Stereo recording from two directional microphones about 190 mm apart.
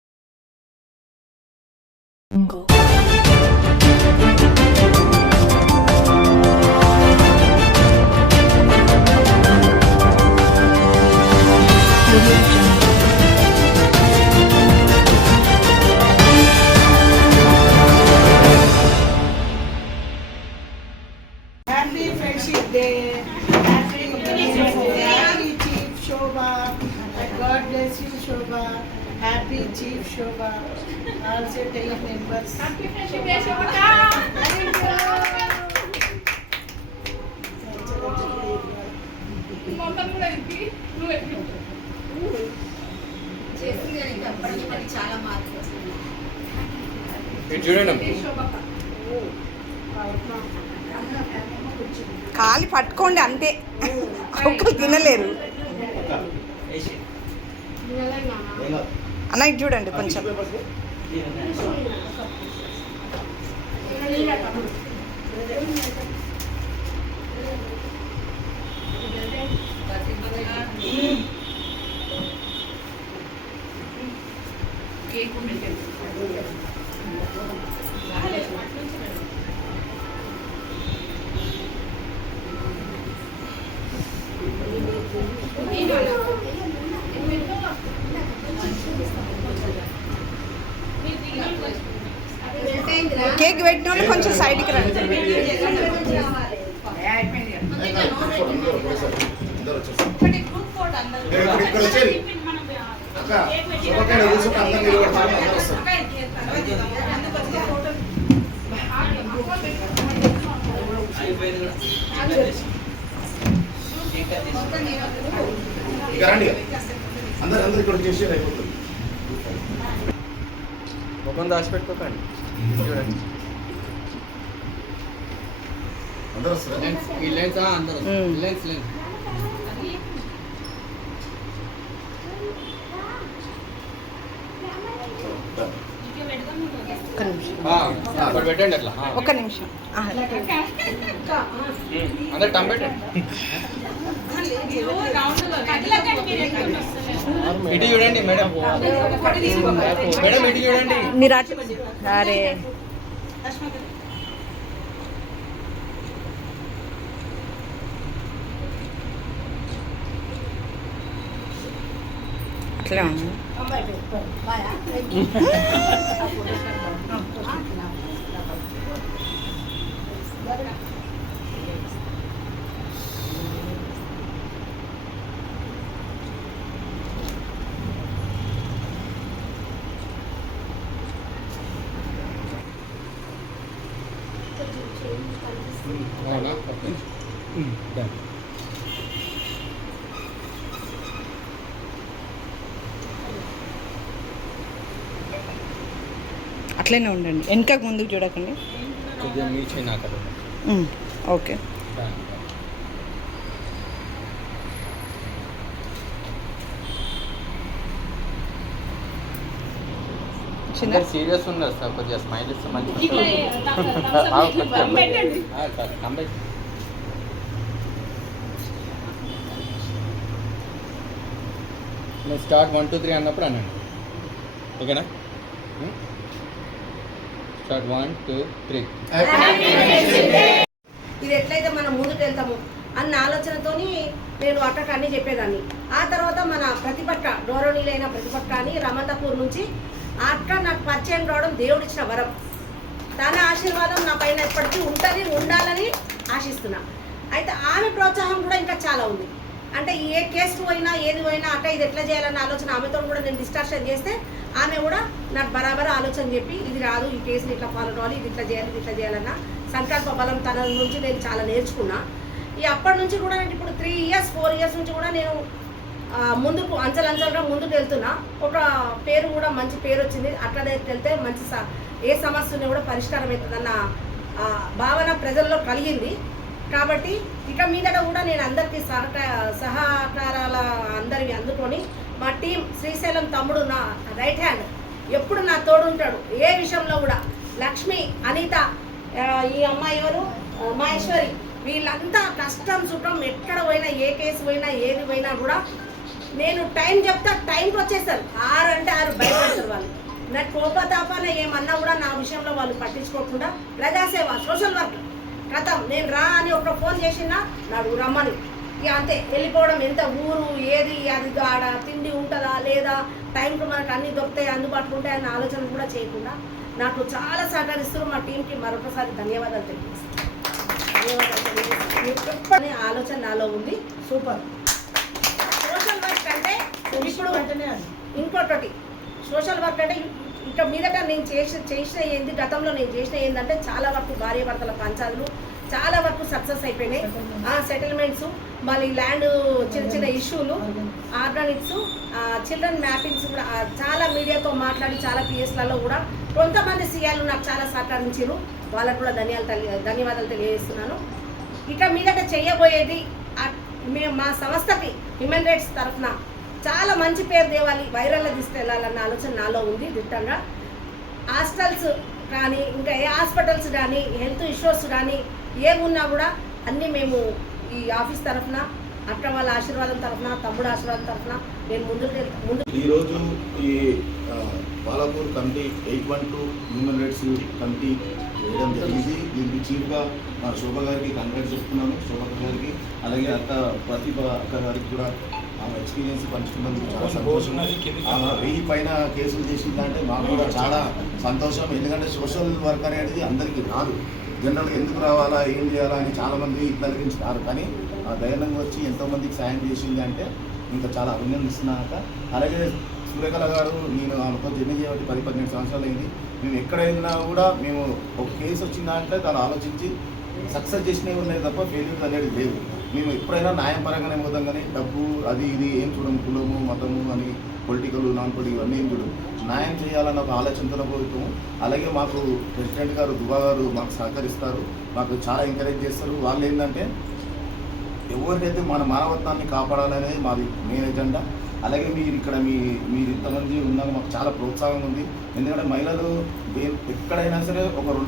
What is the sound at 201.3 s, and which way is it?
Speech, 10° left (ahead or behind).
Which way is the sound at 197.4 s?
30° left (ahead or behind).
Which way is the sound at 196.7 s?
45° left (ahead or behind).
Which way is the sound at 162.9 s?
5° right (ahead or behind).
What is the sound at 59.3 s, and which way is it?
A child's voice, 5° right (ahead or behind).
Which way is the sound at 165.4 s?
15° right (ahead or behind).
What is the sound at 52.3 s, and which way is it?
A child's voice, 10° right (ahead or behind).